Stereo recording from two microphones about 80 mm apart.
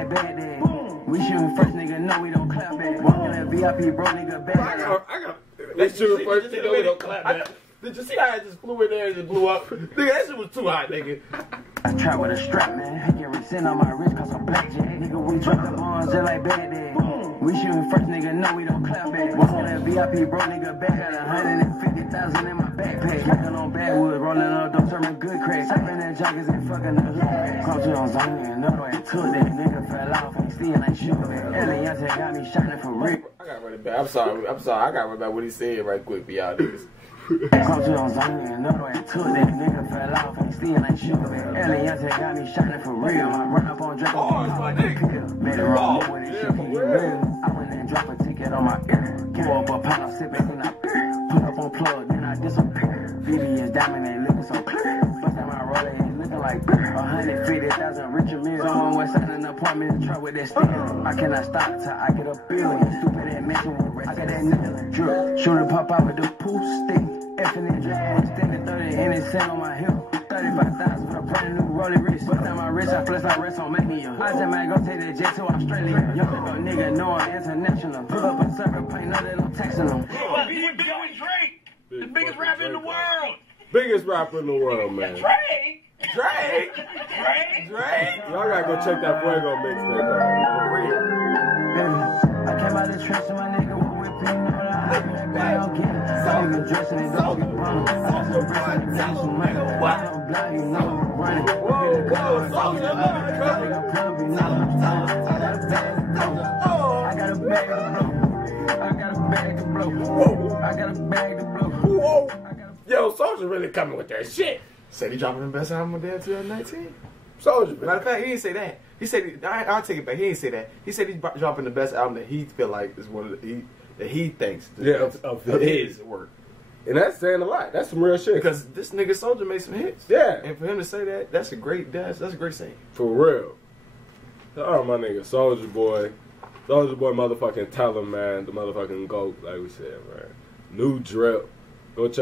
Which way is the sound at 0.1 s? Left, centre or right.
Left.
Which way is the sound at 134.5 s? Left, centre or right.
Centre.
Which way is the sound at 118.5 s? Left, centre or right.
Right.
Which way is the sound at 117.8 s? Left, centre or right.
Right.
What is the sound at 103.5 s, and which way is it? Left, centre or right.
Music, left.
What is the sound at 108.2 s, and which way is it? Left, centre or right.
Music, left.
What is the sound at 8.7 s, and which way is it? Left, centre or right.
A man's voice, centre.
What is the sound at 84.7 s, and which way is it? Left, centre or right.
Music, left.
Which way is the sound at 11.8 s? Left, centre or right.
Left.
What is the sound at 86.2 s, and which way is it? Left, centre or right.
Speech, right.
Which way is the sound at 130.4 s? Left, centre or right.
Centre.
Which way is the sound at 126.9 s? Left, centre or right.
Centre.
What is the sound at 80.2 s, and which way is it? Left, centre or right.
A man's voice, left.